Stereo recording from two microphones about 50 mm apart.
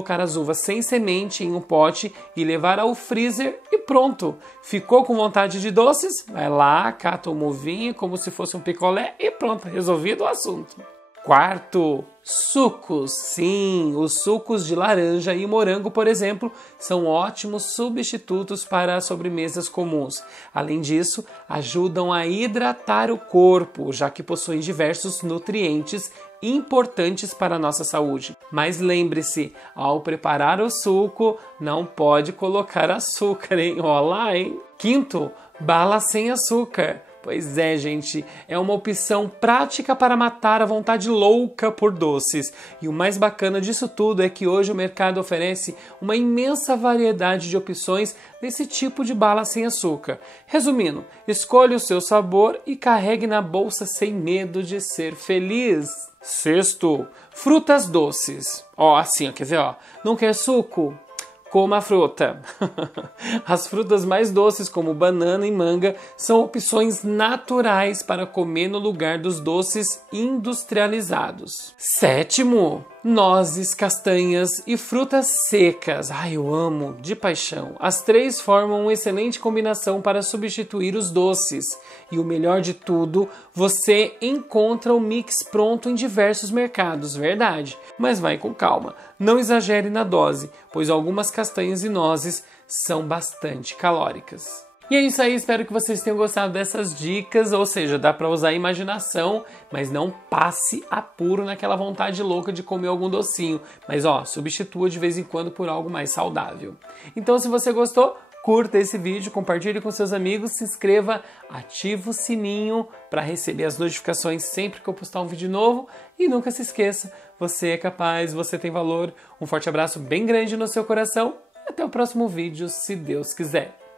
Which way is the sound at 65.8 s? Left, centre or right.
Right.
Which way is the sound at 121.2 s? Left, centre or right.
Centre.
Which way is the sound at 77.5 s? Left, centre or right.
Right.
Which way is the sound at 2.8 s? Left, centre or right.
Right.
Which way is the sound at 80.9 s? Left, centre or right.
Right.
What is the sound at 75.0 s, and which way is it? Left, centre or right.
A woman's voice, right.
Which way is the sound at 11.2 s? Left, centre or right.
Right.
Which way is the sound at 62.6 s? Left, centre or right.
Right.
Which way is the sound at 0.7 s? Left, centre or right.
Right.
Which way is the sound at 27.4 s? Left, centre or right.
Right.